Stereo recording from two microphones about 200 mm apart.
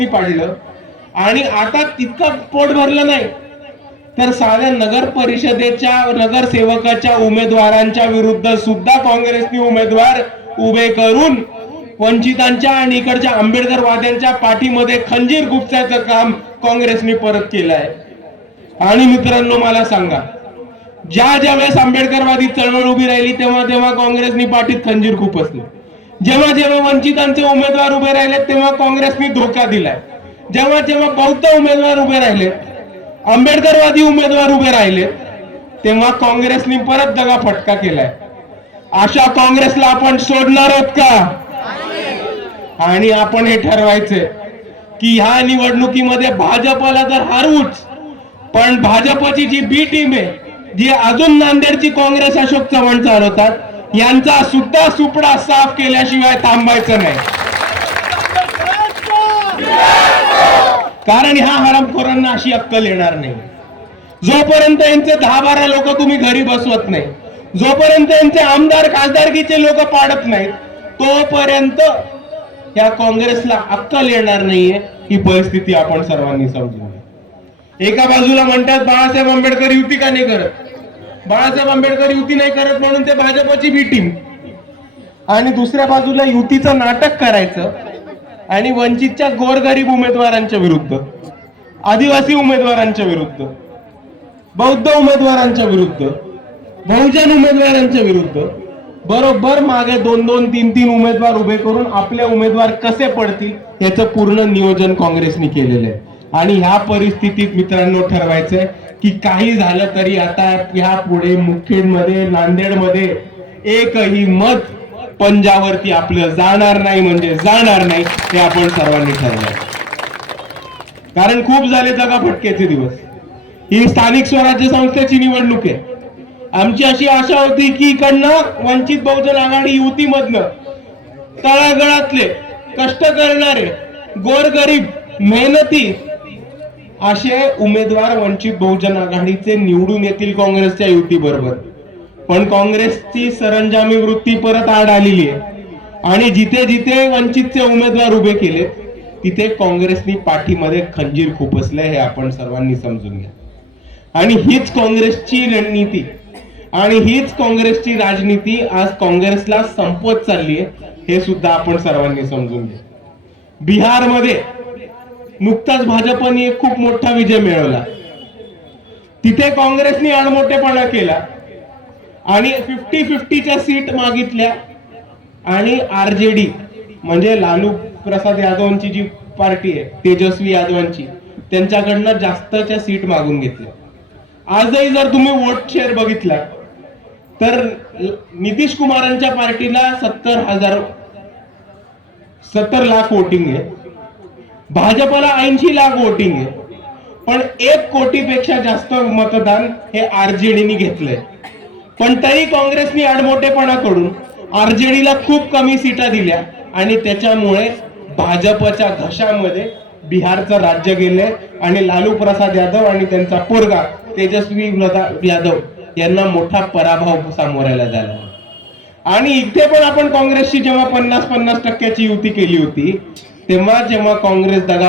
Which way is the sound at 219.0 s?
35° left (ahead or behind).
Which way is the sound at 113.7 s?
50° left (ahead or behind).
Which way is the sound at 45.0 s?
35° left (ahead or behind).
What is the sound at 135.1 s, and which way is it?
Speech, 35° left (ahead or behind).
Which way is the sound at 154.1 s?
35° left (ahead or behind).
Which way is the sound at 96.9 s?
50° right (ahead or behind).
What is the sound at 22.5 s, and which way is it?
A man's voice, 35° left (ahead or behind).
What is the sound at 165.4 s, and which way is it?
Speech, 35° left (ahead or behind).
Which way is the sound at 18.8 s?
35° left (ahead or behind).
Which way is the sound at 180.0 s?
35° left (ahead or behind).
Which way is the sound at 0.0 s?
35° left (ahead or behind).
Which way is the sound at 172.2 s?
35° left (ahead or behind).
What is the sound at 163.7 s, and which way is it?
Speech, 35° left (ahead or behind).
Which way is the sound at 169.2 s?
35° left (ahead or behind).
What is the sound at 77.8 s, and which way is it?
A man's voice, 45° left (ahead or behind).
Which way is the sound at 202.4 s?
35° left (ahead or behind).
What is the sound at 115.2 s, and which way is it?
A man's voice, 35° left (ahead or behind).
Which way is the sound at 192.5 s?
35° left (ahead or behind).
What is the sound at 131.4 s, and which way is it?
A man's voice, 35° left (ahead or behind).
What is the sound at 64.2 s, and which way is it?
A man's voice, 35° left (ahead or behind).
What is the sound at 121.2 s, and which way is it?
A man's voice, 35° left (ahead or behind).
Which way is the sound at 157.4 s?
30° left (ahead or behind).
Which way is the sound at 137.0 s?
30° left (ahead or behind).